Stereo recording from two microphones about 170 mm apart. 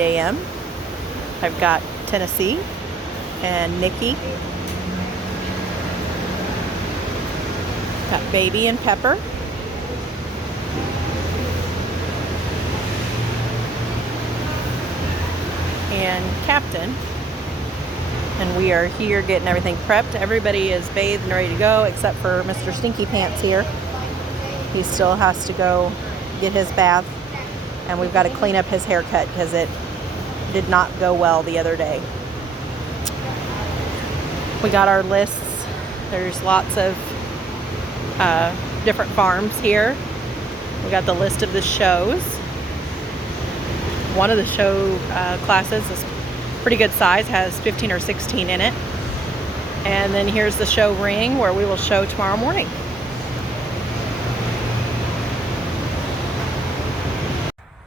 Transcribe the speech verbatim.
a m I've got Tennessee and Nikki. Got Baby and Pepper. And Captain. And we are here getting everything prepped. Everybody is bathed and ready to go except for Mister Stinky Pants here. He still has to go get his bath. And we've got to clean up his haircut because it did not go well the other day. We got our lists. There's lots of uh, different farms here. We got the list of the shows. One of the show uh, classes is pretty good size, has fifteen or sixteen in it. And then here's the show ring where we will show tomorrow morning.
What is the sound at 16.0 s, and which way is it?
Speech, 15° right (ahead or behind).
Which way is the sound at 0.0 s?
10° right (ahead or behind).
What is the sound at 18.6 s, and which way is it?
Speech, 5° right (ahead or behind).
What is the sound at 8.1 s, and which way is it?
Speech, 25° right (ahead or behind).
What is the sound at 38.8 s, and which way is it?
Speech, 5° left (ahead or behind).